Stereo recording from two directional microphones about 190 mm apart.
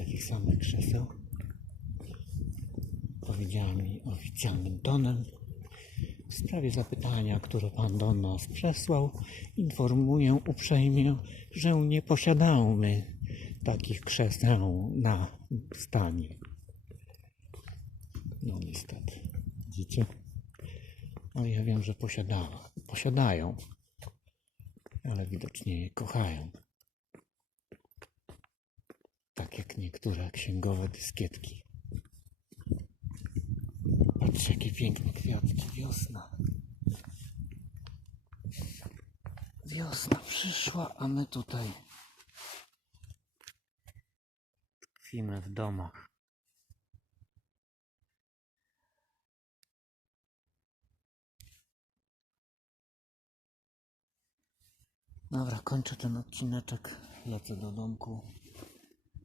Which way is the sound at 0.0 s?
40° left (ahead or behind).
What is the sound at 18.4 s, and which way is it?
Speech, 45° left (ahead or behind).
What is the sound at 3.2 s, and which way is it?
Speech, 40° left (ahead or behind).